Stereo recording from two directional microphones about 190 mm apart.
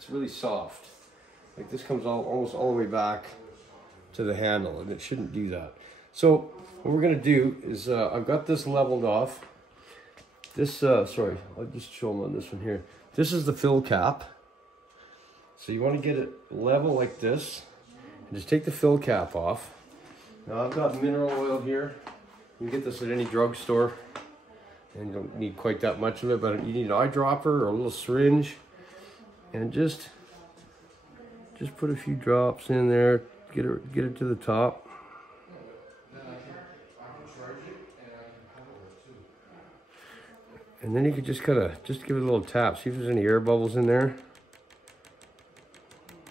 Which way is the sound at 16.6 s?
45° right (ahead or behind).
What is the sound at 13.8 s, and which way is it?
Speech, 25° right (ahead or behind).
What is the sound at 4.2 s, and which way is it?
Speech, 35° right (ahead or behind).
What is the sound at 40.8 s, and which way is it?
Speech, centre (ahead or behind).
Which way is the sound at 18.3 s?
Centre (ahead or behind).